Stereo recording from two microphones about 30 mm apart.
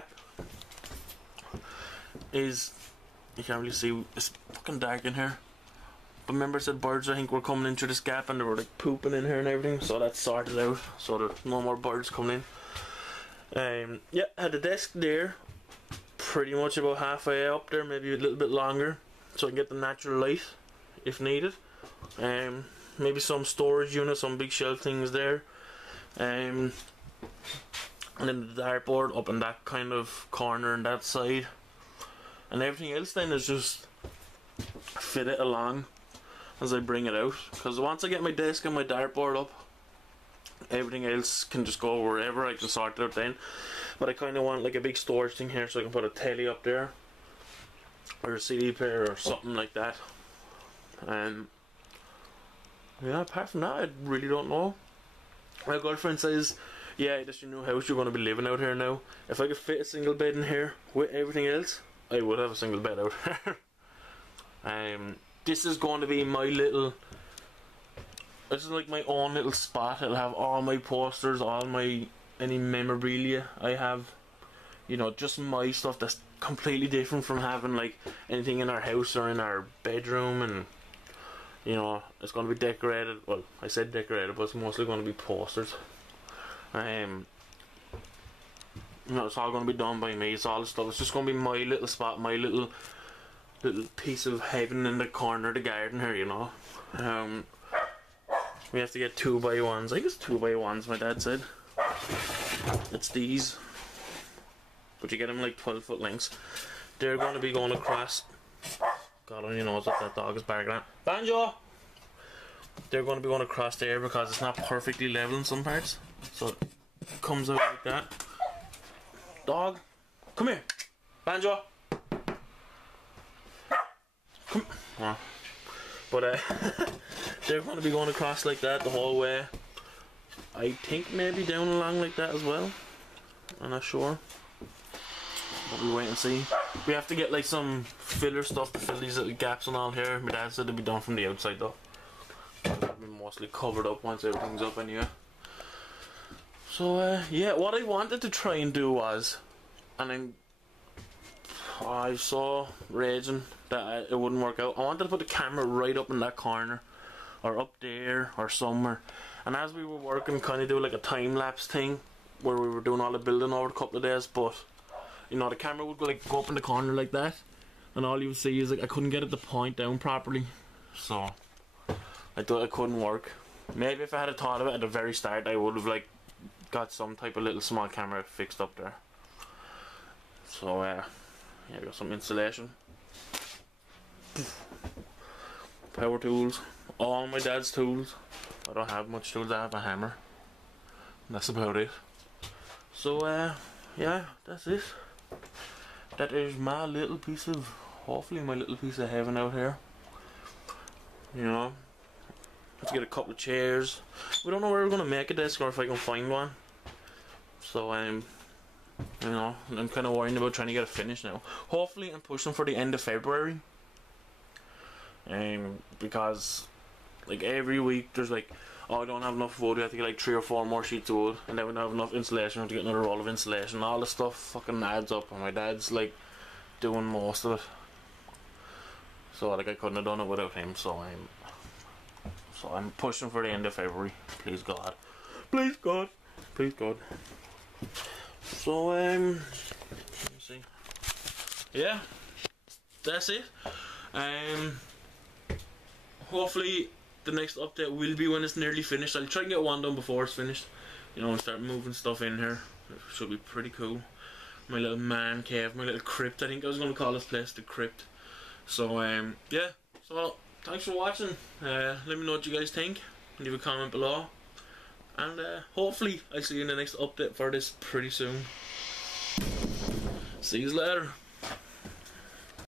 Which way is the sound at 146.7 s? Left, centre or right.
Right.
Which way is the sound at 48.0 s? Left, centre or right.
Centre.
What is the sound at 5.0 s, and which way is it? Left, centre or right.
Speech, centre.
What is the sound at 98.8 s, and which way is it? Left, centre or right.
Speech, centre.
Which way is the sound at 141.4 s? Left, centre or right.
Centre.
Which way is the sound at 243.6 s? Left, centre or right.
Centre.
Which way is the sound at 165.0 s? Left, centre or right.
Centre.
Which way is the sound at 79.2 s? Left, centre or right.
Right.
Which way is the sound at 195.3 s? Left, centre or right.
Centre.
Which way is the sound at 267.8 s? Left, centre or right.
Centre.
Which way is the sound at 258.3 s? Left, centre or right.
Centre.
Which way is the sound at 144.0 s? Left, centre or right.
Centre.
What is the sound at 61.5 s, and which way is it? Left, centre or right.
Speech, right.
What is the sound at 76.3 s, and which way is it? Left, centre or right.
Speech, right.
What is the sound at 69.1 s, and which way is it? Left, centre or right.
Speech, right.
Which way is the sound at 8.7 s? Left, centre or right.
Centre.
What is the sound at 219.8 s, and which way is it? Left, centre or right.
Speech, centre.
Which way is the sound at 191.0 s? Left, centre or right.
Centre.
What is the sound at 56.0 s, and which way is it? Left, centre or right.
Speech, right.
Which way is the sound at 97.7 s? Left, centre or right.
Centre.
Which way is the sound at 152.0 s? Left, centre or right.
Right.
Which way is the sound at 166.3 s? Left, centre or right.
Centre.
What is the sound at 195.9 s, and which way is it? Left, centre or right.
Speech, centre.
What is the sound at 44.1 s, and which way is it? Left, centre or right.
Speech, right.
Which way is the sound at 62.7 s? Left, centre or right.
Right.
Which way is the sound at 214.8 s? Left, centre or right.
Centre.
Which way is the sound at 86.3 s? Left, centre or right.
Right.